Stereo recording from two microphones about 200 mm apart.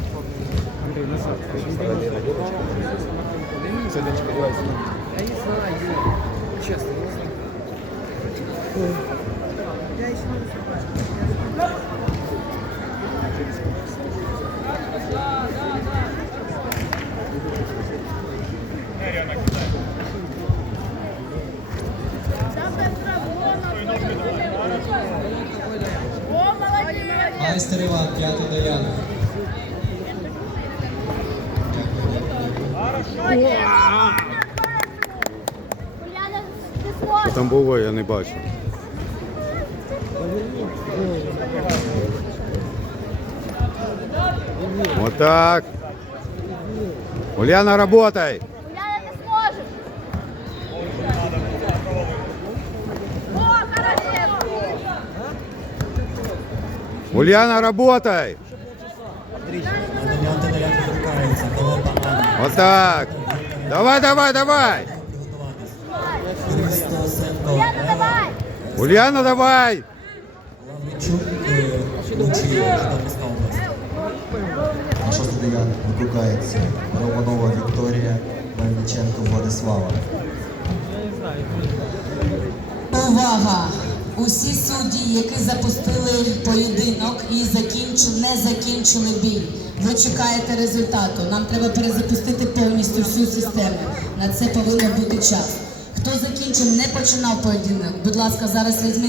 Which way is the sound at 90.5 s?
20° right (ahead or behind).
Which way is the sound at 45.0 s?
5° left (ahead or behind).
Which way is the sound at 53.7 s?
90° left.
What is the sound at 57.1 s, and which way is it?
Speech, 10° left (ahead or behind).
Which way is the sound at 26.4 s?
65° left (ahead or behind).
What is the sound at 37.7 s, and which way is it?
Speech, 10° left (ahead or behind).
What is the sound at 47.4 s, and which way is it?
A man's voice, 5° left (ahead or behind).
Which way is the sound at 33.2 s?
55° left (ahead or behind).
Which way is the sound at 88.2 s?
15° left (ahead or behind).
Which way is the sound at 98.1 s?
10° left (ahead or behind).